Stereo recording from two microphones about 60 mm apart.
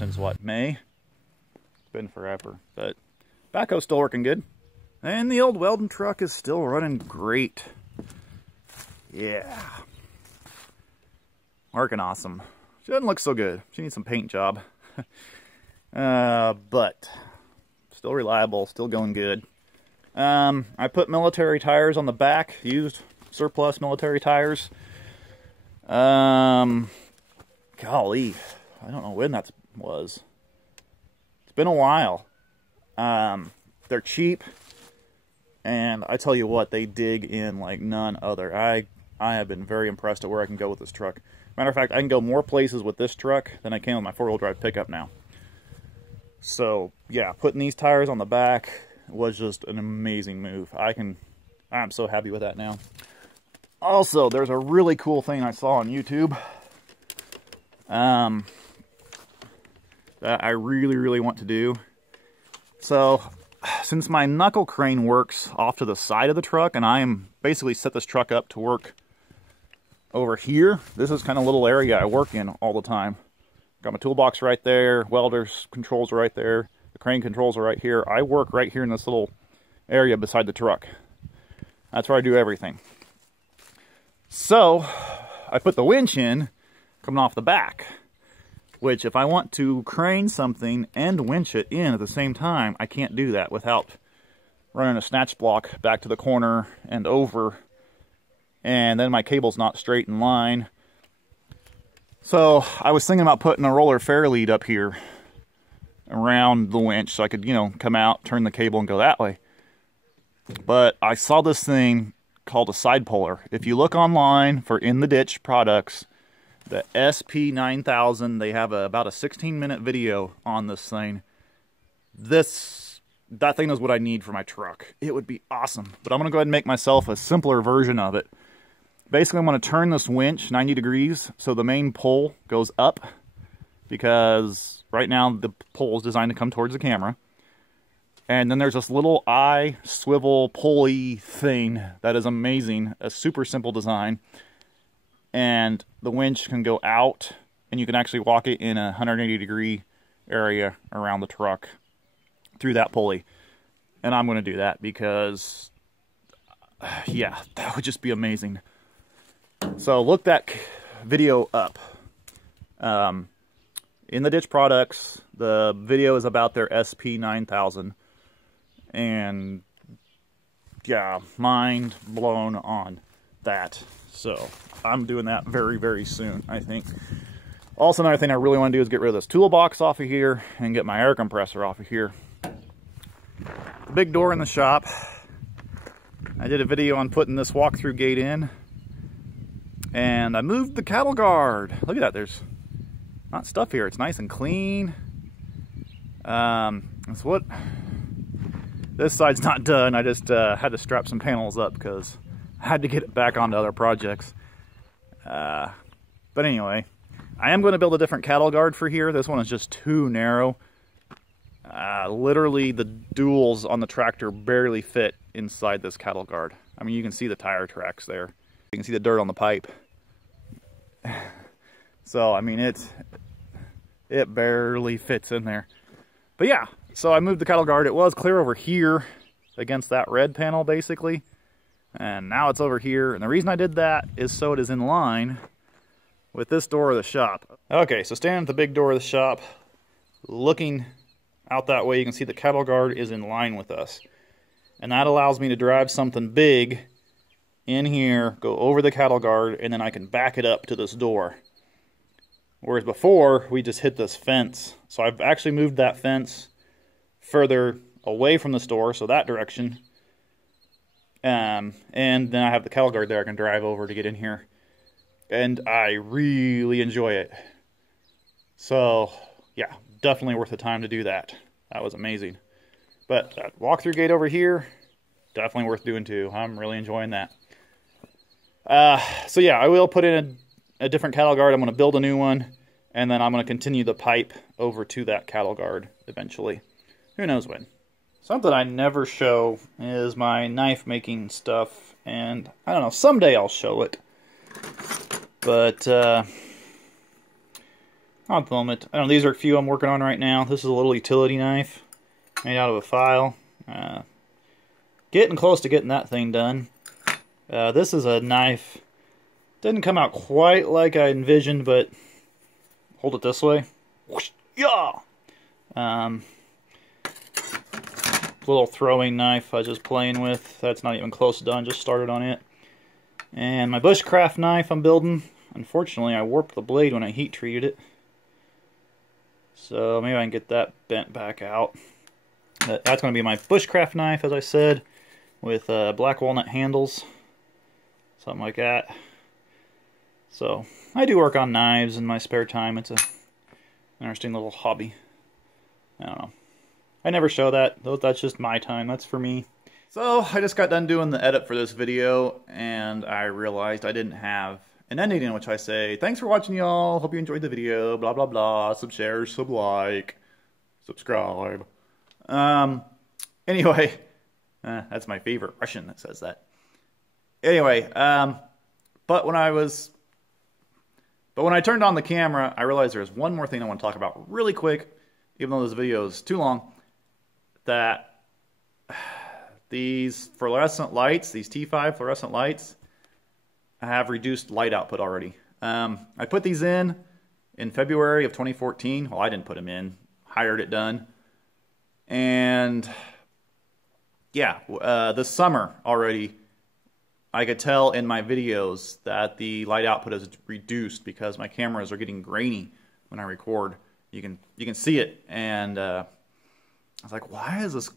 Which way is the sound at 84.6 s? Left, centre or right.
Right.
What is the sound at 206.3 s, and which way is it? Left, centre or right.
Speech, left.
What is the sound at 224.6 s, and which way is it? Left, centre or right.
Speech, left.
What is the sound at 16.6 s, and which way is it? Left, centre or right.
Speech, left.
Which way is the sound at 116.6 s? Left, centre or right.
Right.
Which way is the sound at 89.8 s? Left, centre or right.
Right.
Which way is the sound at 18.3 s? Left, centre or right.
Left.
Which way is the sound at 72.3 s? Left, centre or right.
Right.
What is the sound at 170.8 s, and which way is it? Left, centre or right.
Speech, right.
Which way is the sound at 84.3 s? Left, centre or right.
Centre.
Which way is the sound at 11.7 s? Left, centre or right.
Left.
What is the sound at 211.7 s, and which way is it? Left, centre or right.
Speech, left.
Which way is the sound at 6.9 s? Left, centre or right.
Left.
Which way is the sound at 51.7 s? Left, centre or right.
Right.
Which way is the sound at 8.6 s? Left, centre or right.
Left.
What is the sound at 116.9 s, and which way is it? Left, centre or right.
Speech, right.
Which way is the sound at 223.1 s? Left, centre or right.
Left.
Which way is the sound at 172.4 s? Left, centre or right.
Right.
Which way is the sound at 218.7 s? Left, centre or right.
Centre.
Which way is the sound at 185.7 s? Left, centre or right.
Left.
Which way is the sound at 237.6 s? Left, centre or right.
Centre.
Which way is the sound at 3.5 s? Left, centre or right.
Left.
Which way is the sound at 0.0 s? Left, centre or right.
Centre.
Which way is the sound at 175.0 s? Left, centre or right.
Right.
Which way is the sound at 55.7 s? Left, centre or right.
Right.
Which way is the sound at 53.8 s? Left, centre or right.
Right.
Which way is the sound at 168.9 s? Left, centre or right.
Right.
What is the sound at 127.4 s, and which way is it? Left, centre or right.
Speech, right.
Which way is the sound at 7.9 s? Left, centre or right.
Centre.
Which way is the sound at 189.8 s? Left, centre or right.
Left.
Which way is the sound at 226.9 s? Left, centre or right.
Centre.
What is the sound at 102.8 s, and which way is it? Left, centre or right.
Speech, right.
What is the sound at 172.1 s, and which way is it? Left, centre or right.
Speech, right.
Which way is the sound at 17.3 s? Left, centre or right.
Left.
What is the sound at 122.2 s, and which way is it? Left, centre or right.
Speech, centre.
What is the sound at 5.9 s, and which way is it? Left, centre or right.
Speech, left.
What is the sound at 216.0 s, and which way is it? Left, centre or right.
Speech, centre.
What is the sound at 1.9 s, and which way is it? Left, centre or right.
Speech, centre.